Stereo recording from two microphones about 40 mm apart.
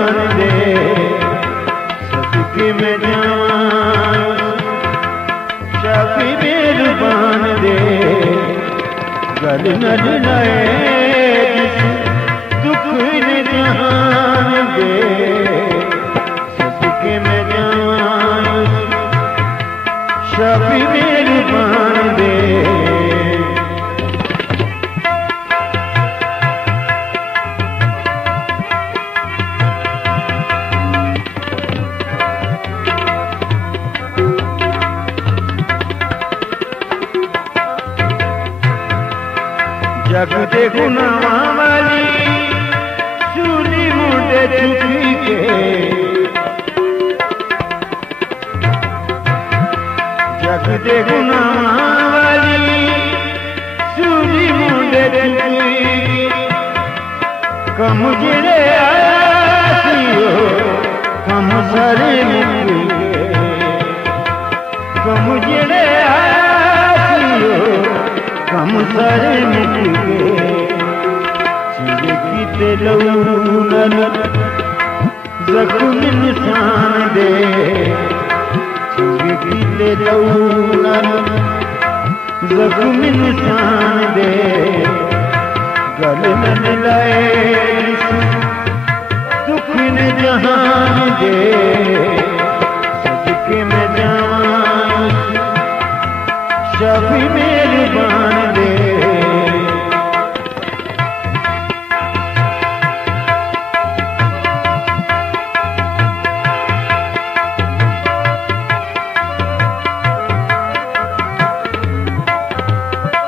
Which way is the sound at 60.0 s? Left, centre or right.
Centre.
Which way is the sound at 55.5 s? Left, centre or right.
Left.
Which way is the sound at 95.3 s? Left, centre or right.
Left.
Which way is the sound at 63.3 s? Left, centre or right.
Centre.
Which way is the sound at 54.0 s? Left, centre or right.
Left.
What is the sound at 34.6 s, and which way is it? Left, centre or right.
Music, left.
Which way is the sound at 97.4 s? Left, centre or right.
Centre.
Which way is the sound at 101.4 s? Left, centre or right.
Left.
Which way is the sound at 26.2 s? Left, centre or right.
Left.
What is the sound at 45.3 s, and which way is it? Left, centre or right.
Music, centre.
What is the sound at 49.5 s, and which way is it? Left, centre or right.
Music, left.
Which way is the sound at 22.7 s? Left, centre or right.
Centre.